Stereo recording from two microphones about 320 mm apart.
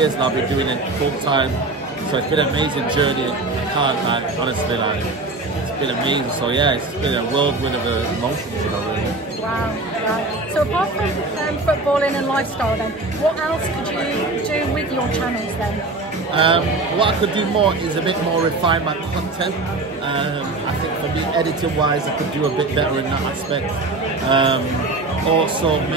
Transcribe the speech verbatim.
years and I've been doing it full time, so it's been an amazing journey. I can't, like, honestly, like, it's been amazing. So yeah, it's been a whirlwind of emotions, you know, really. Wow, wow. So apart from um, footballing and lifestyle then, what else could you do with your channels then? Um, what I could do more is a bit more refine my content. Um, I think for me, editing wise, I could do a bit better in that aspect. Um, also,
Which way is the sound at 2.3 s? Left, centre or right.
Centre.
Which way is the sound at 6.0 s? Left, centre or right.
Centre.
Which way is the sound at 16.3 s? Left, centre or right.
Centre.